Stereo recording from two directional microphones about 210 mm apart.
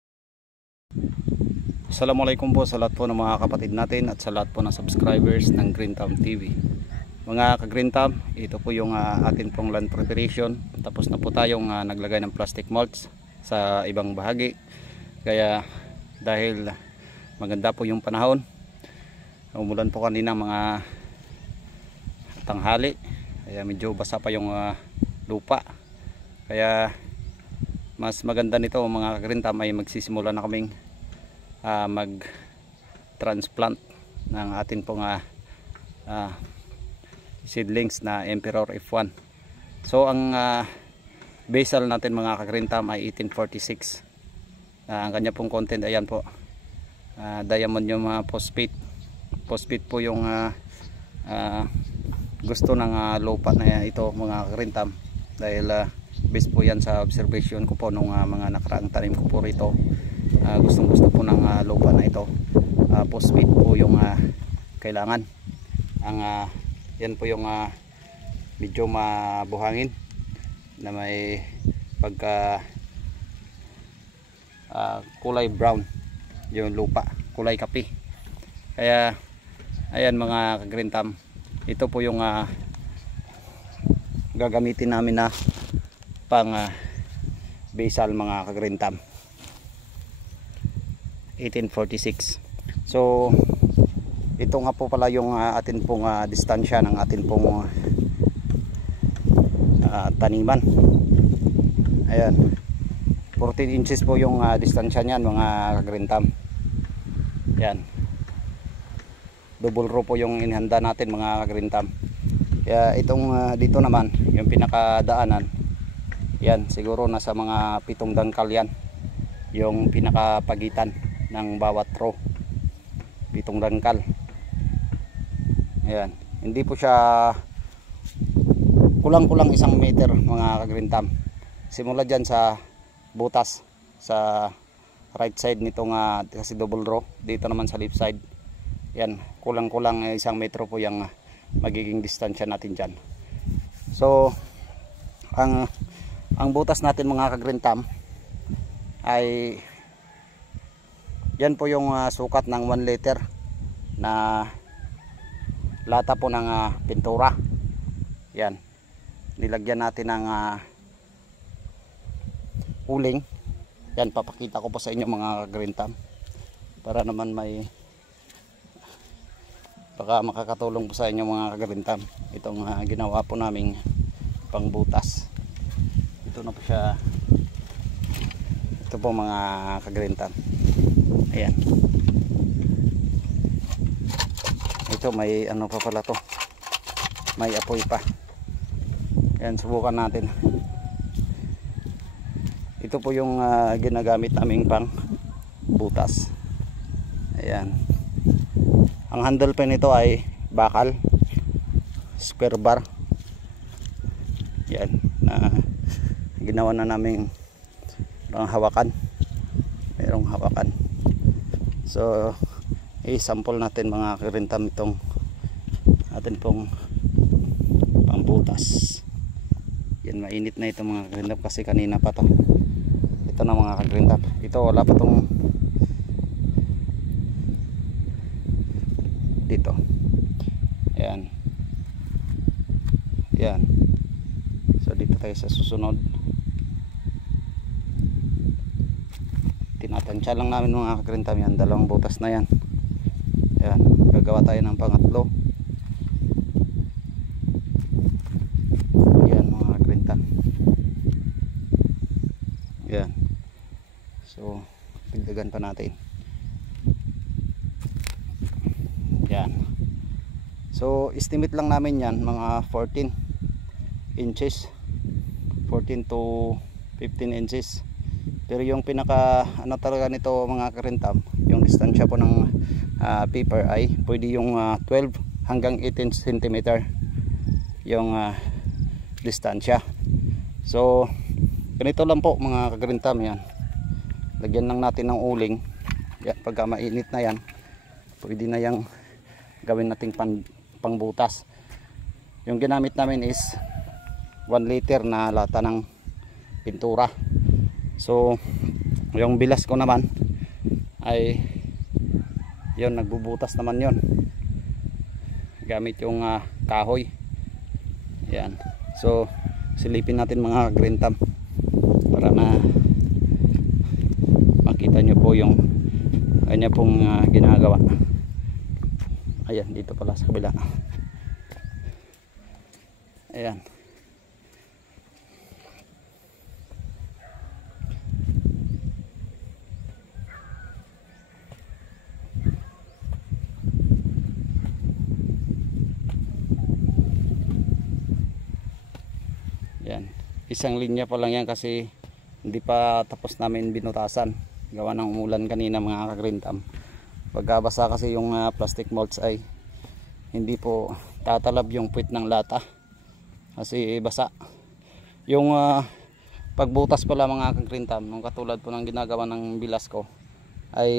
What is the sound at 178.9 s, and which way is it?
Speech, 10° right (ahead or behind).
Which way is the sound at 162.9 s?
15° right (ahead or behind).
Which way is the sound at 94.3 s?
15° right (ahead or behind).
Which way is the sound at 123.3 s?
10° right (ahead or behind).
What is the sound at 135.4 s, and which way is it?
Speech, 15° right (ahead or behind).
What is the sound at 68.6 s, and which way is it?
Speech, 10° right (ahead or behind).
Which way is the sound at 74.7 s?
Centre (ahead or behind).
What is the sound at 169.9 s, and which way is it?
Speech, 20° right (ahead or behind).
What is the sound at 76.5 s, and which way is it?
Speech, 10° right (ahead or behind).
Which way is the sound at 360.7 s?
20° right (ahead or behind).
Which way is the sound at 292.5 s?
5° right (ahead or behind).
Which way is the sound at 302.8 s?
5° right (ahead or behind).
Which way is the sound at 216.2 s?
30° right (ahead or behind).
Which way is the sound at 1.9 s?
10° right (ahead or behind).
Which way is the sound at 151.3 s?
15° right (ahead or behind).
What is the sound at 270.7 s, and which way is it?
Speech, 5° left (ahead or behind).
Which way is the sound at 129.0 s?
20° right (ahead or behind).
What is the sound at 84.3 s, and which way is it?
Speech, 5° right (ahead or behind).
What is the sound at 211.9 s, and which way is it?
Speech, 20° right (ahead or behind).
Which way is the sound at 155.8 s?
10° right (ahead or behind).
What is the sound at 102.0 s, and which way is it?
Speech, 15° right (ahead or behind).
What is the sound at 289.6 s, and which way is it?
Speech, 10° right (ahead or behind).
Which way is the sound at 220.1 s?
10° right (ahead or behind).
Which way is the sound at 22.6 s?
10° right (ahead or behind).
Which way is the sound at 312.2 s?
Centre (ahead or behind).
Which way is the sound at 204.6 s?
15° right (ahead or behind).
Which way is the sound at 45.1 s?
10° right (ahead or behind).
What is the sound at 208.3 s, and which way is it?
Speech, 20° right (ahead or behind).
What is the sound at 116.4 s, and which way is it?
Speech, 10° right (ahead or behind).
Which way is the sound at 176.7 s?
20° right (ahead or behind).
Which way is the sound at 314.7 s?
Centre (ahead or behind).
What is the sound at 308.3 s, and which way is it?
Speech, 5° right (ahead or behind).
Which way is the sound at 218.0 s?
25° right (ahead or behind).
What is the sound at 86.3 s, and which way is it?
Livestock, 5° right (ahead or behind).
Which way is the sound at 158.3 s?
10° right (ahead or behind).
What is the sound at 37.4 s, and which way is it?
Speech, 10° right (ahead or behind).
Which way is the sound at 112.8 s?
15° right (ahead or behind).